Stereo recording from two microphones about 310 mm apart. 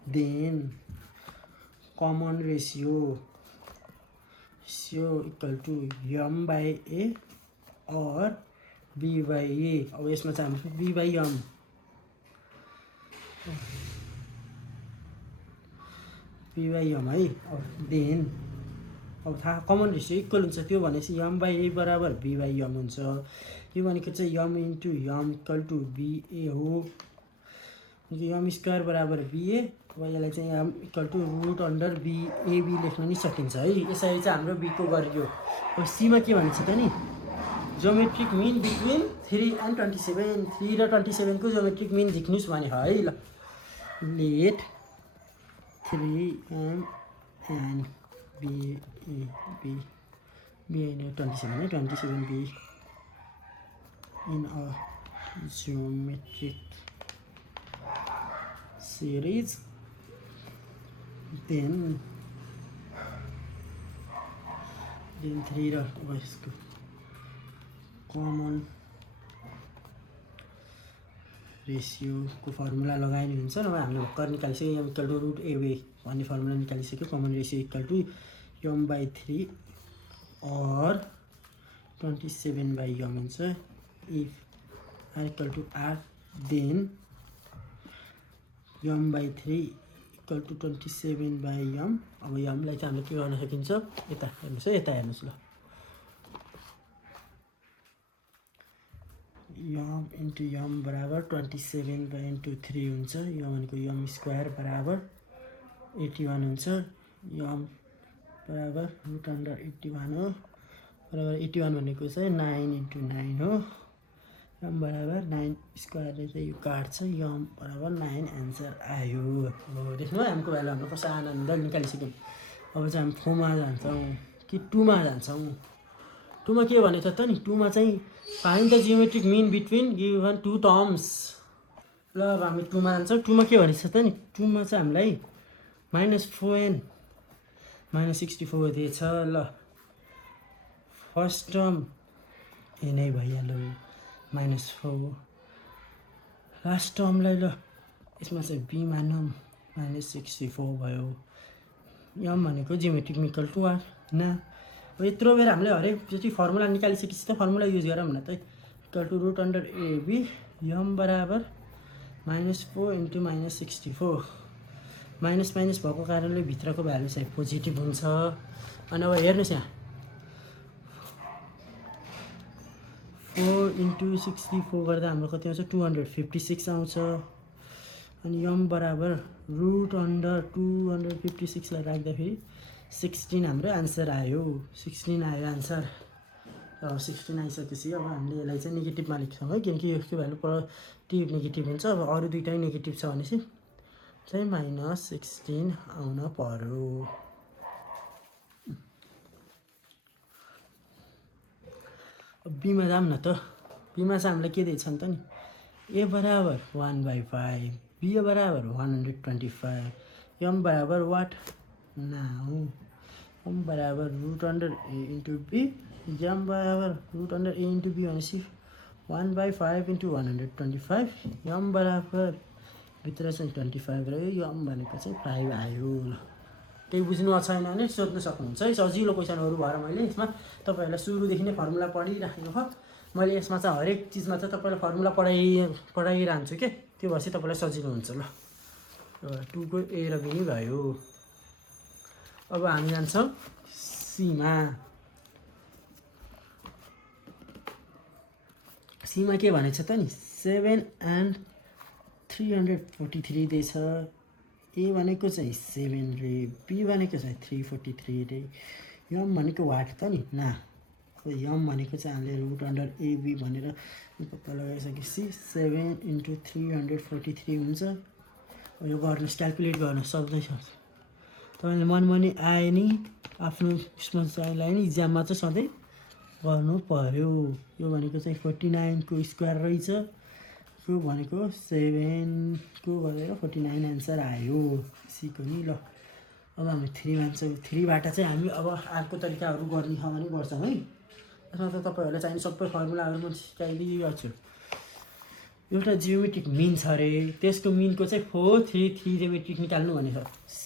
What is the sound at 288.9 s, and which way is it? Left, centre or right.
Speech, centre.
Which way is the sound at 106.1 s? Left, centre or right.
Left.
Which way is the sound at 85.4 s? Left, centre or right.
Centre.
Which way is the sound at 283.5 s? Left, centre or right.
Left.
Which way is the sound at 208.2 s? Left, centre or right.
Centre.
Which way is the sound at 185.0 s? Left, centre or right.
Centre.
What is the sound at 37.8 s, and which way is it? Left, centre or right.
A woman's voice, left.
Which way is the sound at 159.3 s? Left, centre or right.
Centre.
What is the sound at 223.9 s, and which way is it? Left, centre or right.
Speech, left.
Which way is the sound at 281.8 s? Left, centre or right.
Left.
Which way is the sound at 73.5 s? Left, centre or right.
Left.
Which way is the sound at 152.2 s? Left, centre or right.
Centre.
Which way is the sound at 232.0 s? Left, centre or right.
Centre.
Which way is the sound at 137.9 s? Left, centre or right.
Left.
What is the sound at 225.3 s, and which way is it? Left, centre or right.
Speech, centre.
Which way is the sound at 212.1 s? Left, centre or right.
Centre.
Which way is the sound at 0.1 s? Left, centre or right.
Left.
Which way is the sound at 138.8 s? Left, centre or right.
Centre.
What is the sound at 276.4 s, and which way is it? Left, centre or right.
Speech, left.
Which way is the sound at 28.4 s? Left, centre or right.
Left.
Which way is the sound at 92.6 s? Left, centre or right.
Centre.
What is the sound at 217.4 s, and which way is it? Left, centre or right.
Speech, centre.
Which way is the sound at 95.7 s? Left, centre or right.
Left.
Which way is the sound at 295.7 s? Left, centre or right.
Left.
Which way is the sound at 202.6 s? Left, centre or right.
Left.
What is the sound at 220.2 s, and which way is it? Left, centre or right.
Speech, centre.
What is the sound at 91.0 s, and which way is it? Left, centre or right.
Speech, left.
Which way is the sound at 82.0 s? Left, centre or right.
Left.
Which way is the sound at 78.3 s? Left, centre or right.
Left.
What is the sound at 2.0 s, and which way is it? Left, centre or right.
Speech, left.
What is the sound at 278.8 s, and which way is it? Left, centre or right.
Speech, left.